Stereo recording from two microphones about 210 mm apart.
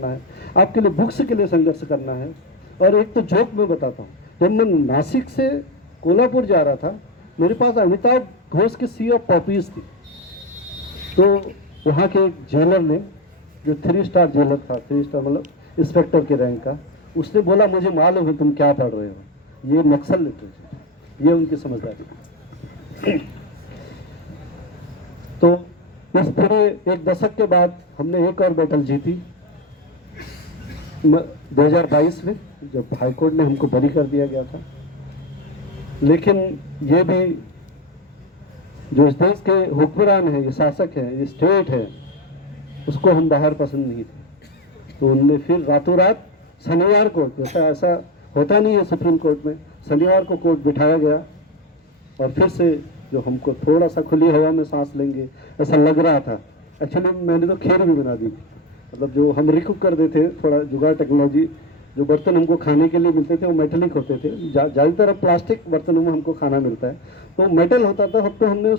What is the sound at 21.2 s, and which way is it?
Speech, 50° left (ahead or behind).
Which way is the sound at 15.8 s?
50° left (ahead or behind).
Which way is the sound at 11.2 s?
50° left (ahead or behind).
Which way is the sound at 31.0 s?
50° left (ahead or behind).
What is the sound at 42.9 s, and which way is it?
Speech, 50° left (ahead or behind).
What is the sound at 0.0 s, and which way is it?
Speech, 50° left (ahead or behind).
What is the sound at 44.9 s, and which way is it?
Speech, 50° left (ahead or behind).